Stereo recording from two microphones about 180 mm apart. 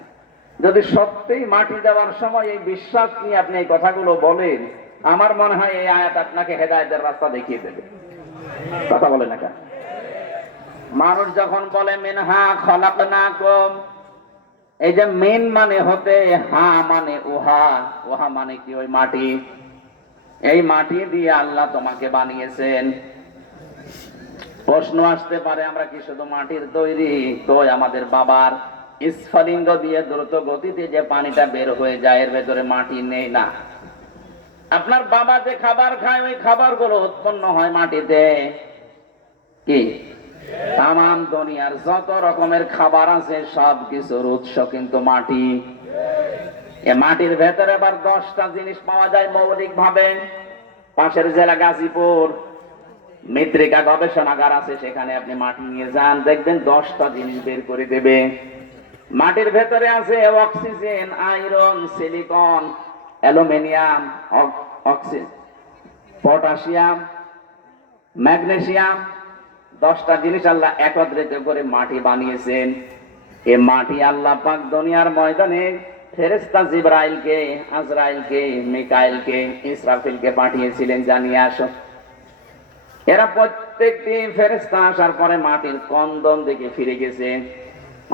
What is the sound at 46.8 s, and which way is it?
A man's voice, 65° left (ahead or behind).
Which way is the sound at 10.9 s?
60° left (ahead or behind).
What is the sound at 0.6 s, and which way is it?
A man's voice, 60° left (ahead or behind).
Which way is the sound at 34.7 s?
65° left (ahead or behind).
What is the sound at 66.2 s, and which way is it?
A man's voice, 55° left (ahead or behind).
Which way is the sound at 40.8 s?
65° left (ahead or behind).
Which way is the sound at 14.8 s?
65° left (ahead or behind).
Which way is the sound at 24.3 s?
60° left (ahead or behind).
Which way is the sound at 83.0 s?
60° left (ahead or behind).